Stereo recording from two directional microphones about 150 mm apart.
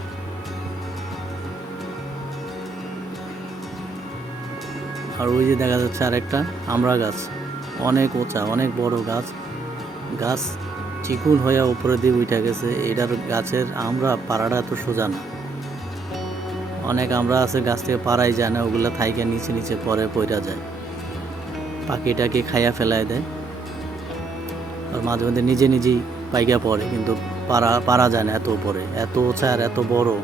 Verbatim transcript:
আর ওই যে দেখা যাচ্ছে আরেকটা আমড়া গাছ, অনেক উঁচা, অনেক বড় গাছ। গাছ চিকুন হয়ে উপরে দিয়ে উঠে গেছে। এটার গাছের আমড়া পাড়াটা এত সোজা না, অনেক আমড়া আছে গাছ থেকে পাড়াই যায় না, ওগুলো থাইকে নিচে নিচে পরে পড়া যায়, পাখিটাকে খাইয়া ফেলায় দেয়। আর মাঝে মধ্যে নিজে নিজেই পাইকা পড়ে, কিন্তু পারা পারা যায় না এত উপরে, এত উঁচা আর এত বড়।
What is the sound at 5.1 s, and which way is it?
Speech, 20° right (ahead or behind).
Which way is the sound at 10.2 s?
20° right (ahead or behind).